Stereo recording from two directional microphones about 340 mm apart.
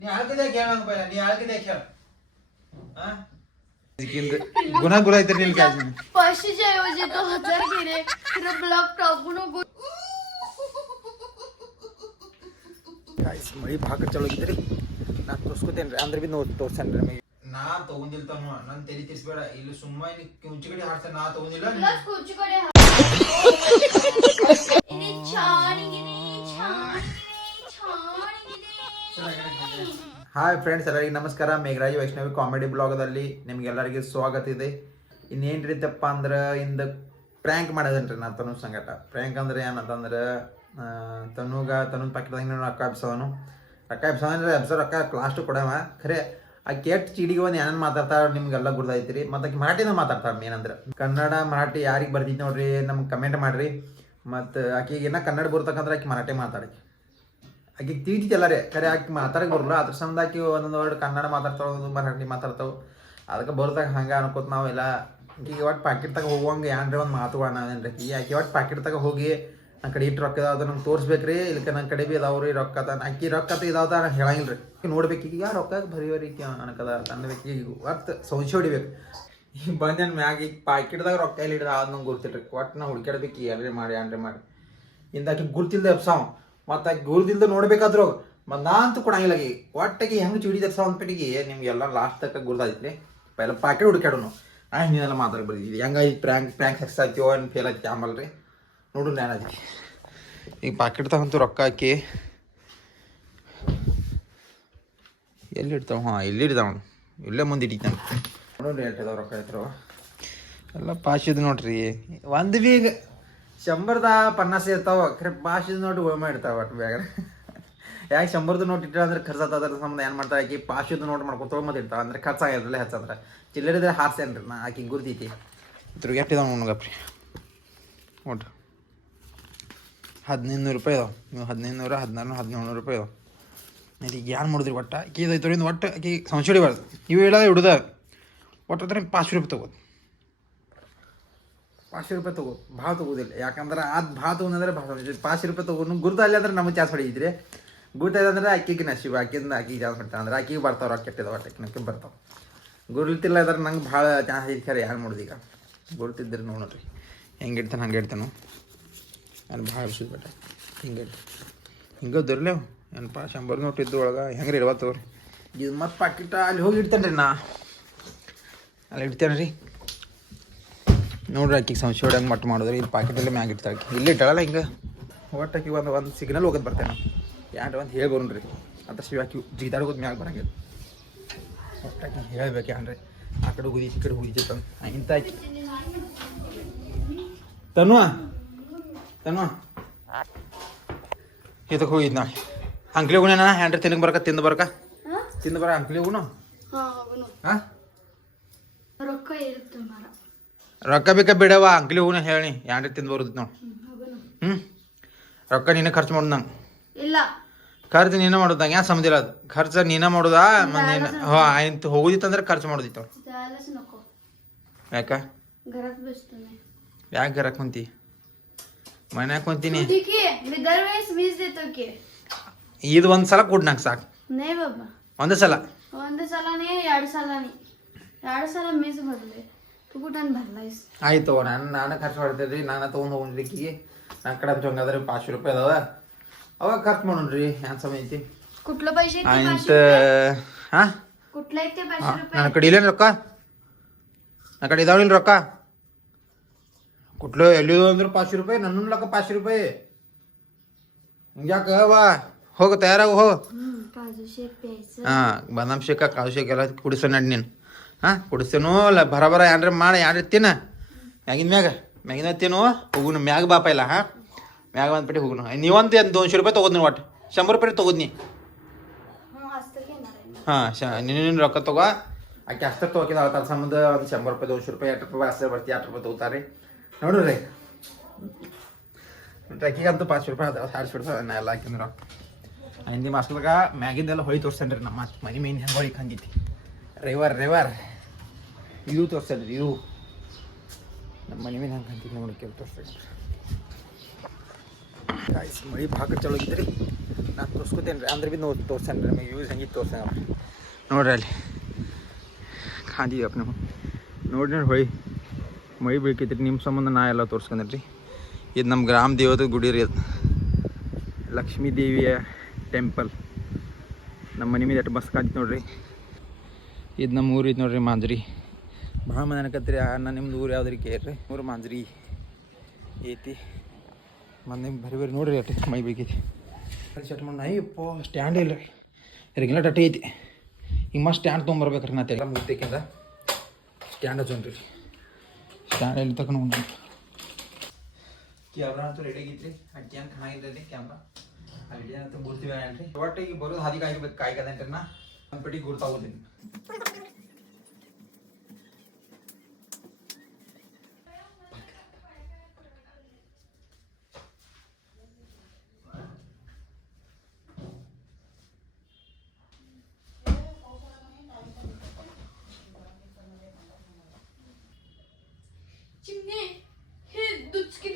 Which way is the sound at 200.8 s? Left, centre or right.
Centre.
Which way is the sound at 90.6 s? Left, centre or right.
Centre.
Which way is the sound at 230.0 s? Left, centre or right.
Centre.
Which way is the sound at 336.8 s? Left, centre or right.
Centre.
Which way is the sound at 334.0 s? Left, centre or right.
Centre.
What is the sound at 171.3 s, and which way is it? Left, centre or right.
Speech, centre.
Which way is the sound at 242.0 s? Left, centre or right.
Centre.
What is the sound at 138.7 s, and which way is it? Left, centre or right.
Speech, centre.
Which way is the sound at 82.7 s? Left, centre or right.
Centre.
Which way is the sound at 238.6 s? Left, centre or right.
Centre.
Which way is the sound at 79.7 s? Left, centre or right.
Centre.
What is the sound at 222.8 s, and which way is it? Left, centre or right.
A man's voice, centre.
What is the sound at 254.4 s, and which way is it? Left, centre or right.
Speech, centre.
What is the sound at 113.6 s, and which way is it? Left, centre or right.
Speech, centre.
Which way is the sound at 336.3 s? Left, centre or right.
Centre.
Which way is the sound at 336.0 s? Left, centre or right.
Centre.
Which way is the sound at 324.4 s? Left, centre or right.
Centre.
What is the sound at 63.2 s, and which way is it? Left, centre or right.
Speech, centre.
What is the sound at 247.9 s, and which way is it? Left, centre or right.
A man's voice, right.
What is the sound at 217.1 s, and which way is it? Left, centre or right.
A man's voice, centre.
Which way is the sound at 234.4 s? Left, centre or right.
Centre.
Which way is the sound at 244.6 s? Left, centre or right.
Centre.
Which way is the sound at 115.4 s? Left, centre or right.
Centre.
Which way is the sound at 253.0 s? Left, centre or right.
Centre.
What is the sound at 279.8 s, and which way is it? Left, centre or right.
Speech, centre.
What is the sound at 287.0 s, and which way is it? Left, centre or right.
Speech, centre.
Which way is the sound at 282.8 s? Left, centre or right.
Centre.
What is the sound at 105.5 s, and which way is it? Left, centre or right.
Speech, centre.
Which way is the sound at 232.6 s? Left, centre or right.
Centre.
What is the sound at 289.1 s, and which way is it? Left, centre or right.
Speech, centre.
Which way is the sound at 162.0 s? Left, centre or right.
Centre.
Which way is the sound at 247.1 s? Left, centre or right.
Centre.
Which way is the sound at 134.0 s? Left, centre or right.
Centre.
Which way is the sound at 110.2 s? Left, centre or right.
Centre.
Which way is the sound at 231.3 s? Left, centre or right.
Centre.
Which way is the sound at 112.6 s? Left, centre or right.
Right.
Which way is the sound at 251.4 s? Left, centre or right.
Centre.